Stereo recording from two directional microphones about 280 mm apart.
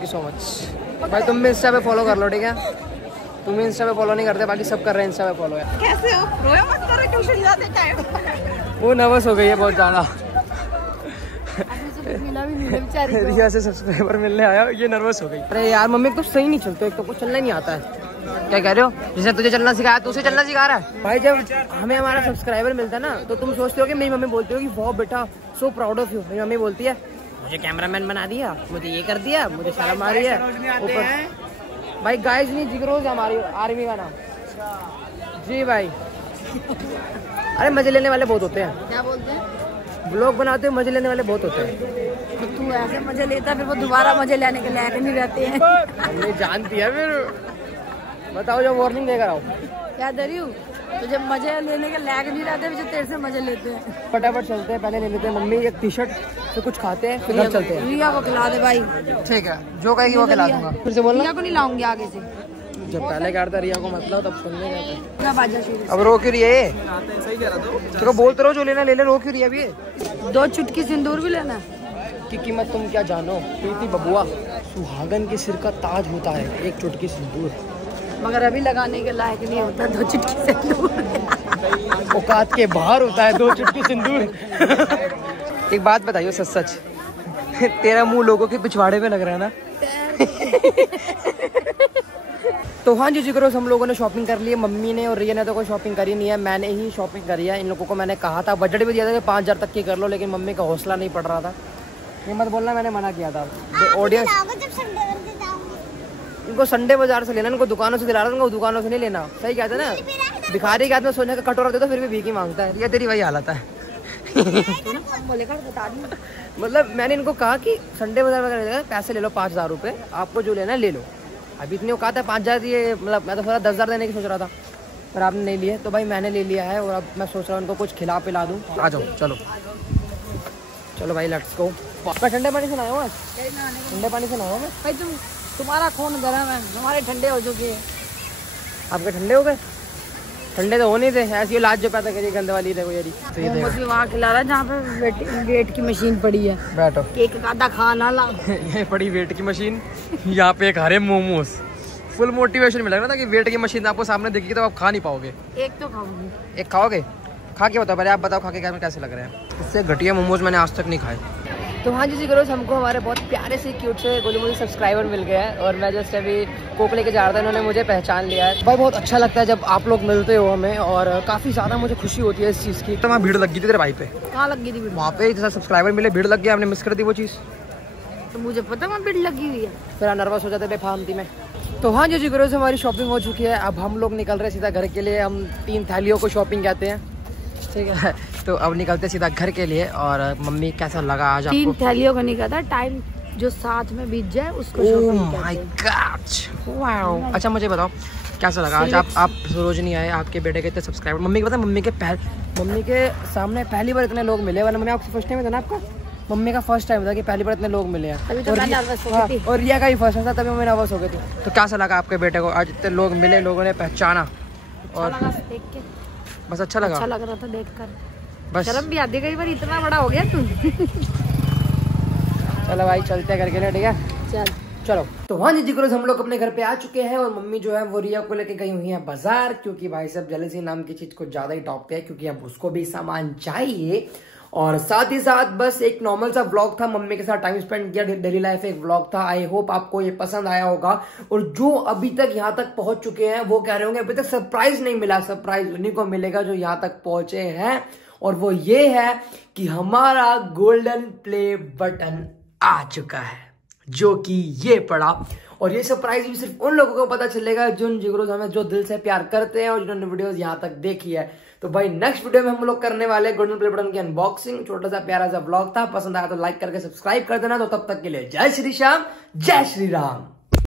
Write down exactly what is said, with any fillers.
So much भाई। तुम भी इंस्टा पे फॉलो कर लो ठीक है। तुम इंस्टा पे फॉलो नहीं करते, बाकी सब कर रहे हैं इंस्टा पे फॉलो है। कैसे हो? रोया मत करो ट्यूशन जाते टाइम। वो नर्वस हो गई है बहुत ज़्यादा। मिला भी नहीं बेचारी को। रिया से सब्सक्राइबर मिलने आया, ये नर्वस हो गई। अरे यार मम्मी तो सही नहीं चलते, एक तो कुछ चलना नहीं आता है। क्या कह रहे हो? जैसे तुझे चलना सिखाया तू उसे चलना सिखा रहा है भाई। जब हमें हमारा सब्सक्राइबर मिलता है ना तो तुम सोचते हो कि मेरी मम्मी बोलती हो कि वाह बेटा सो प्राउड ऑफ यू। मेरी मम्मी बोलती है मुझे कैमरामैन बना दिया, मुझे ये कर दिया, मुझे शर्म आ रही है ऊपर। भाई गाइस नहीं जिगरोज हमारी आर्मी का नाम जी भाई। अरे मजे लेने वाले बहुत होते हैं। क्या बोलते हैं? ब्लॉग बनाते हो मजे लेने वाले बहुत होते हैं। तो तू ऐसे मजे लेता फिर वो दोबारा मजे लेने के लायक नहीं रहते हैं। हमने जानती है फिर बताओ जो वार्निंग देकर आओ। क्या दे रही हूँ? तो जब मजे लेने के लायक नहीं रहते जो तेरे से मजे लेते हैं। फटाफट चलते हैं, पहले ले लेते हैं मम्मी एक टी शर्ट, फिर कुछ खाते हैं, फिर घर चलते हैं। रिया को खिला दे भाई। ठीक है जो कहेगी वो खिला दूंगा। फिर से बोलना। रिया को नहीं लाऊंगी आगे से। जब पहले करता रिया को मतलब तब सुनने जाते। अब रो क्यों रही है? तो बोलते रहो जो लेना ले ले, रो क्यों रही है अभी? दो चुटकी सिंदूर भी लेना की कीमत तुम क्या जानो प्रीति बबुआ। सुहागन के सिर का ताज होता है एक चुटकी सिंदूर, मगर अभी लगाने के लायक नहीं होता दो चुटकी सिंदूर। औकात के बाहर होता है दो चुटकी सिंदूर। एक बात बताइए सच सच, तेरा मुंह लोगों के पिछवाड़े में लग रहा है ना? तो हाँ जी जिक्र हम लोगों ने शॉपिंग कर ली है। मम्मी ने और रिया ने तो कोई शॉपिंग करी नहीं है, मैंने ही शॉपिंग करी है। इन लोगों को मैंने कहा था, बजट भी दिया था कि पाँच हज़ार तक की कर लो, लेकिन मम्मी का हौसला नहीं पड़ रहा था। ये मत बोलना मैंने मना किया था। ऑडियंस इनको संडे बाजार से लेना, इनको दुकानों से दिला रहा था, इनको दुकानों से नहीं लेना। सही कहते ना, भिखारी के हाथ में सोने का कटोरा देता फिर भी भीख मांगता है। ये तेरी वही हालत है। मतलब मैंने इनको कहा कि संडे बाजार वगैरह पैसे ले लो पाँच हज़ार रुपये, आपको जो लेना है ले लो। अभी इतनी औकात है पाँच हज़ार दिए, मतलब मैं तो थोड़ा दस हज़ार देने की सोच रहा था, पर आपने नहीं लिए। तो भाई मैंने ले लिया है और अब मैं सोच रहा हूँ उनको कुछ खिला पिला दूँ। आ जाओ चलो चलो भाई लेट्स गो। मैं ठंडे पानी से नहाया हूँ, ठंडे पानी से नहाया हूँ भाई। तुम तुम्हारा खून गर्म है, हमारे ठंडे हो चुके हैं। आपके ठंडे हो गए? ठंडे तो हो नहीं थे, ऐसी लाज जो पैदा करी गंदे वाली देखो यारी। तो ये मुझे वहाँ खिला रहा है जहाँ पे वेट, वेट की मशीन पड़ी है। बैठो केक का आधा खाना ला। ये पड़ी वेट की मशीन, यहाँ पे खा रहे मोमोज। फुल मोटिवेशन मिला ना कि वेट की मशीन आपको सामने दिखेगी तो आप खा नहीं पाओगे। एक तो खाओगे। एक खाओगे? खा के बताओ पहले, आप बताओ खा के कैसे लग रहे हैं। इससे घटिया मोमोज मैंने आज तक नहीं खाए। तो हाँ जी जी करो, हमको हमारे बहुत प्यारे से क्यूट से गोलू मोलू सब्सक्राइबर मिल गया है और मैं जस्ट अभी कोक लेके जा रहा था, इन्होंने मुझे पहचान लिया है। भाई बहुत अच्छा लगता है जब आप लोग मिलते हो हमें, और काफ़ी ज़्यादा मुझे खुशी होती है इस चीज़ की। तो वहाँ भीड़ लग गई थी तेरे भाई पे। कहाँ लग गई थी भीड़? वहाँ पे जैसा सब्सक्राइबर मिले भीड़ लग गया, हमने मिस कर दी वो चीज़। तो मुझे पता वहाँ भीड़ लगी हुई है, फिर नर्वस हो जाते बेफामती में। तो हाँ जी जी करो, हमारी शॉपिंग हो चुकी है। अब हम लोग निकल रहे सीधा घर के लिए। हम तीन थालियों को शॉपिंग कहते हैं, ठीक है। तो अब निकलते सीधा घर के लिए। और मम्मी कैसा लगा आज आपको? तीन थैलियों का नहीं कहता, टाइम जो साथ में बीत जाए उसको शॉपिंग कहते हैं। वाओ। अच्छा मुझे बताओ कैसा लगा आज? आप आप रोज नहीं आए, आपके बेटे के इतने सब्सक्राइबर। मम्मी को पता, मम्मी के पहल मम्मी के सामने पहली बार इतने लोग मिले। वरना मम्मी आपसे फर्स्ट टाइम था ना आपका? मम्मी का फर्स्ट टाइम था कि पहली बार इतने लोग मिले हैं। अभी तो और, रिया, और रिया का भी फर्स्ट टाइम था, तभी मम्मी नर्वस हो गई थी। तो कैसा लगा आपके बेटे को आज इतने लोग मिले, लोगों ने पहचाना? और देख के बस अच्छा लगा? अच्छा लग रहा था देखकर, बस शर्म भी आती कई बार, इतना बड़ा हो गया तू। चलो भाई चलते हैं घर के लिए, ठीक है चल चलो। तो हाँ जी जिक्र हम लोग अपने घर पे आ चुके हैं और मम्मी जो है वो रिया को लेके गई हुई है बाजार, क्योंकि भाई साहब जेलसी नाम की चीज को ज्यादा ही टॉपते हैं, क्योंकि अब उसको भी सामान चाहिए। और साथ ही साथ बस एक नॉर्मल सा व्लॉग था, मम्मी के साथ टाइम स्पेंड किया, डेली लाइफ एक व्लॉग था। आई होप आपको ये पसंद आया होगा। और जो अभी तक यहाँ तक पहुंच चुके हैं वो कह रहे होंगे अभी तक सरप्राइज नहीं मिला। सरप्राइज उन्हीं को मिलेगा जो यहाँ तक पहुंचे हैं, और वो ये है कि हमारा गोल्डन प्ले बटन आ चुका है, जो कि ये पड़ा। और ये सरप्राइज भी सिर्फ उन लोगों को पता चलेगा जिन जिगरों हमें जो दिल से प्यार करते हैं और जिन्होंने वीडियोस यहाँ तक देखी है। तो भाई नेक्स्ट वीडियो में हम लोग करने वाले गोल्डन प्ले बटन की अनबॉक्सिंग। छोटा सा प्यारा सा व्लॉग था, पसंद आया तो लाइक करके सब्सक्राइब कर देना। तो तब तक के लिए जय श्री श्याम, जय श्री राम।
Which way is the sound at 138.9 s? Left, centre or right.
Centre.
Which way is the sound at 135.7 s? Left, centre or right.
Centre.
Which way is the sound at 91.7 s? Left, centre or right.
Centre.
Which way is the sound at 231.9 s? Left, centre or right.
Centre.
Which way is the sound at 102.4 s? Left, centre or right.
Centre.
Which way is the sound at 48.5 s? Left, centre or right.
Centre.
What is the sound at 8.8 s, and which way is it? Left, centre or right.
Speech, centre.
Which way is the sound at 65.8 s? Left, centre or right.
Centre.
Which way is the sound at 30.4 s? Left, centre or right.
Right.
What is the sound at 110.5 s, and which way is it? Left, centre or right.
A man's voice, centre.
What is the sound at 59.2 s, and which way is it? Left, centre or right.
Speech, centre.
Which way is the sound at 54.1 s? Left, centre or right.
Centre.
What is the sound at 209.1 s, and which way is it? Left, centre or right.
Speech, centre.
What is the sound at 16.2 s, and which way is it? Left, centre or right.
A man's voice, centre.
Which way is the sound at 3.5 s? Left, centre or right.
Centre.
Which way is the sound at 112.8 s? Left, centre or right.
Centre.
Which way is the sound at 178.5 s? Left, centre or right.
Centre.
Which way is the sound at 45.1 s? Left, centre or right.
Centre.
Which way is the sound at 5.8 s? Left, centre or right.
Left.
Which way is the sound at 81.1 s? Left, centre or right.
Centre.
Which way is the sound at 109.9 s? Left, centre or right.
Right.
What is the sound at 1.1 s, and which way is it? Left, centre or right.
A man's voice, centre.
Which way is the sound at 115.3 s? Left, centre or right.
Right.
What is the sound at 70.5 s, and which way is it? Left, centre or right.
Speech, centre.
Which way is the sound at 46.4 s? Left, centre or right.
Centre.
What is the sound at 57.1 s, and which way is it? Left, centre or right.
Speech, centre.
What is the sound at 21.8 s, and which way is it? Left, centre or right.
A man's voice, centre.